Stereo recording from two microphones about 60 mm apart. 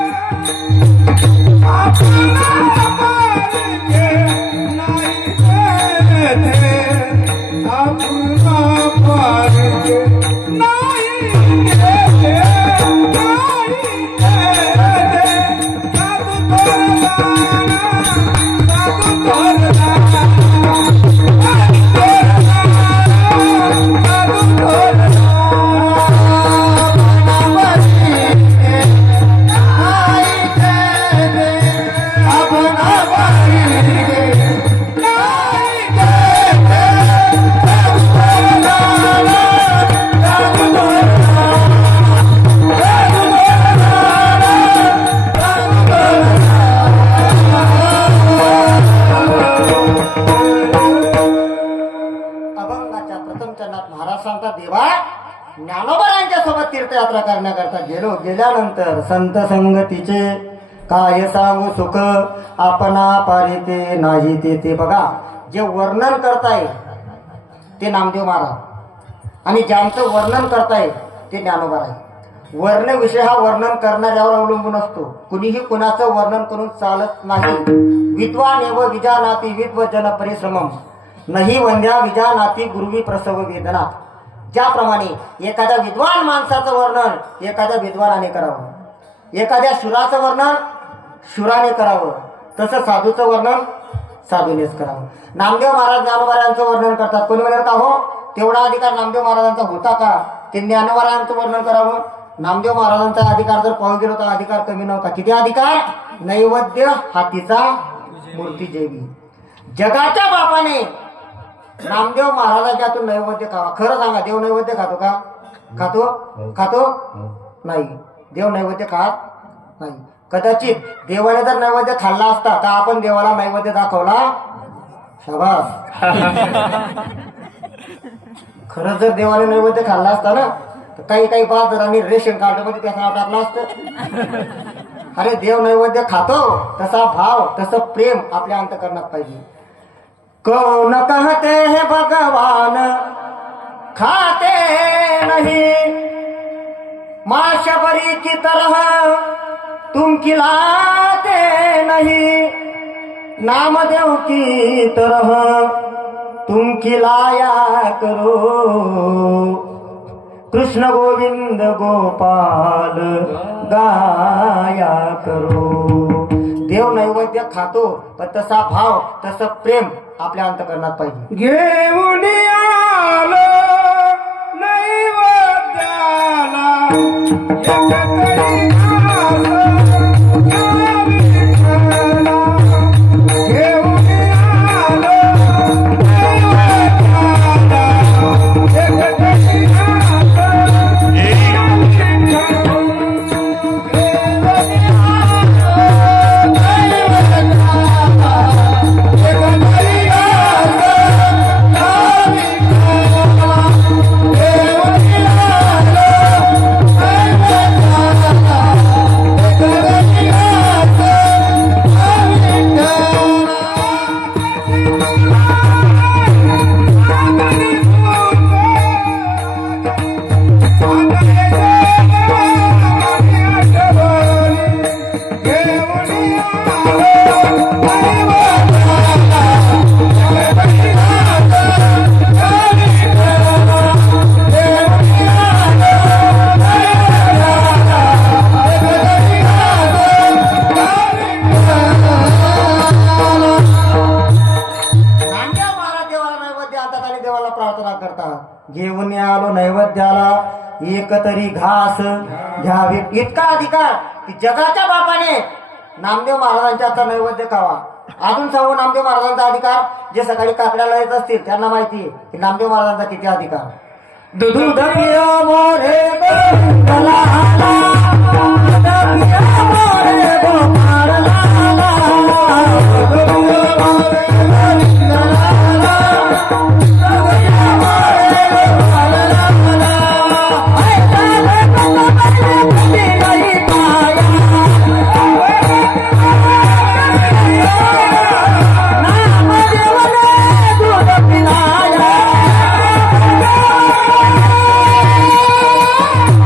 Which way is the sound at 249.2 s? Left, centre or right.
Left.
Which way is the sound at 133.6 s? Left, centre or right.
Left.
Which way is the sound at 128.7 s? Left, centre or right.
Left.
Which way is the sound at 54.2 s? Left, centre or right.
Left.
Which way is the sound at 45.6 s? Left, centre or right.
Left.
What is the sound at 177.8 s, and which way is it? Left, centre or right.
Music, left.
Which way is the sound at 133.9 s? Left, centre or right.
Left.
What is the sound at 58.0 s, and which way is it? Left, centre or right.
Speech, left.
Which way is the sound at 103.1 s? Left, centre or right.
Left.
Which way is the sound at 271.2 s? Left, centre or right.
Left.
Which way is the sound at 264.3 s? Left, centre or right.
Left.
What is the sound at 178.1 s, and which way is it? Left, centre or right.
A man's voice, centre.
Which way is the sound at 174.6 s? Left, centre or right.
Left.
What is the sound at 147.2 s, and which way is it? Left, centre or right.
A man's voice, left.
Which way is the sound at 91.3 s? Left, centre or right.
Left.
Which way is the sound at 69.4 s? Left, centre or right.
Left.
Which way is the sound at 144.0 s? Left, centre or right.
Left.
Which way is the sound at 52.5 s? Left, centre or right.
Left.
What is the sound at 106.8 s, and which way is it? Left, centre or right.
A man's voice, left.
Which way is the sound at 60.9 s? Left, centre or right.
Left.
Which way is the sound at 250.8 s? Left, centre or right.
Left.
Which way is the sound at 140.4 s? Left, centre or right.
Left.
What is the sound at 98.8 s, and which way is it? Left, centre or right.
A man's voice, centre.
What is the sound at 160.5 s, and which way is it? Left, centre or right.
A man's voice, left.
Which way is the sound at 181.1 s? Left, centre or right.
Left.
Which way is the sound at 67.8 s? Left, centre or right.
Left.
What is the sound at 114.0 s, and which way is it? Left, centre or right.
A man's voice, left.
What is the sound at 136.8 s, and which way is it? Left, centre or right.
A man's voice, left.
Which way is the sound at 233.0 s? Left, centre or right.
Left.